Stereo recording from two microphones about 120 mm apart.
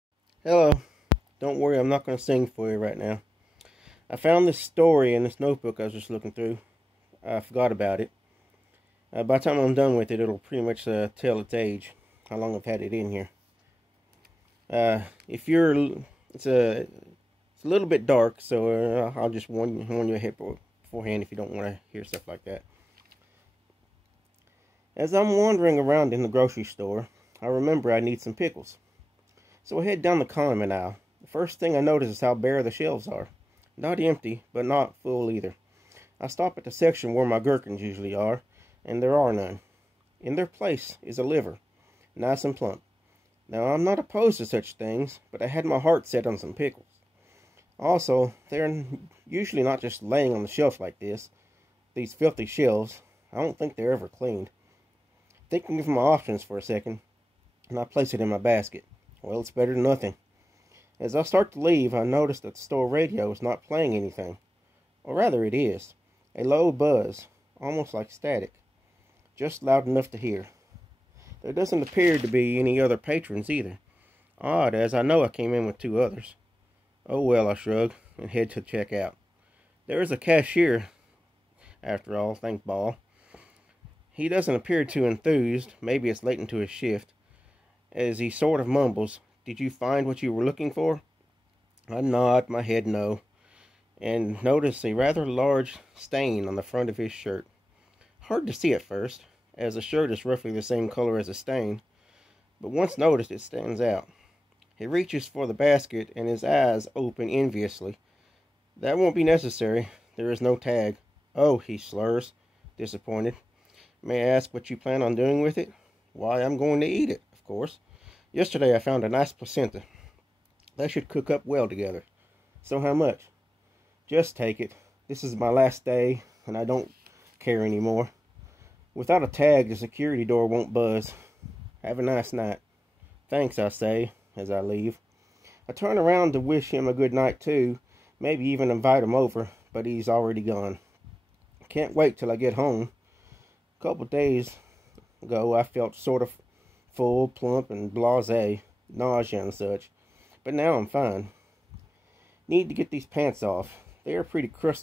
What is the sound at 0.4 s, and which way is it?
Speech, 5° right (ahead or behind).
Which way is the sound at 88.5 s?
10° right (ahead or behind).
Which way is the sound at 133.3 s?
15° right (ahead or behind).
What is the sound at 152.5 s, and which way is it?
Speech, 20° right (ahead or behind).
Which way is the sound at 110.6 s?
5° right (ahead or behind).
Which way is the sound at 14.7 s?
20° right (ahead or behind).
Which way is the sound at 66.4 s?
20° right (ahead or behind).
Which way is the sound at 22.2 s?
10° right (ahead or behind).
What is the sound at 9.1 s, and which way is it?
Speech, 15° right (ahead or behind).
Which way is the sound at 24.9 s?
25° right (ahead or behind).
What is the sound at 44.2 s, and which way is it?
Speech, 20° right (ahead or behind).